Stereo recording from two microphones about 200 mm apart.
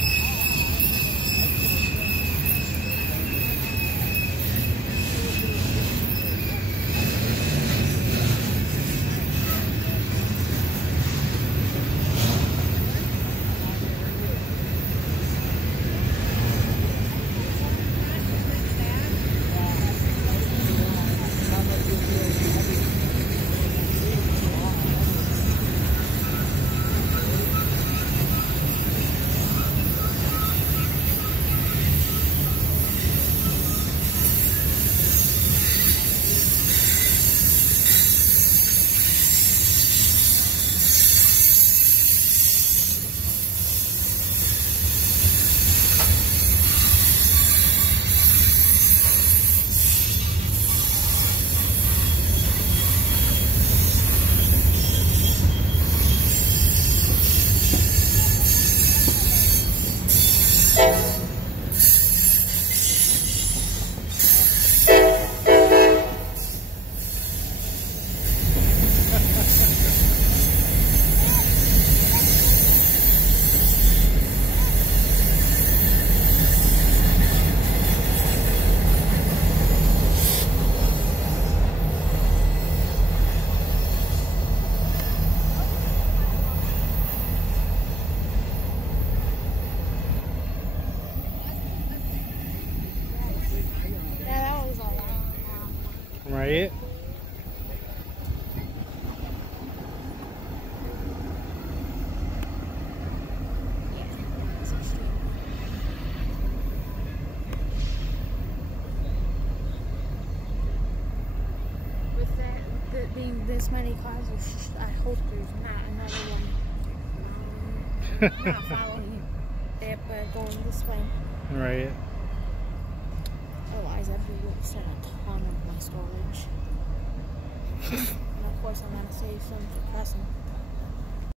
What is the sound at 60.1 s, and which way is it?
Mechanisms, 60° right (ahead or behind).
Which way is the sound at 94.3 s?
40° left (ahead or behind).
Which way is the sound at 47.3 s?
60° right (ahead or behind).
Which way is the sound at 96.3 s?
5° right (ahead or behind).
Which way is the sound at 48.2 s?
60° right (ahead or behind).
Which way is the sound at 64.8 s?
45° right (ahead or behind).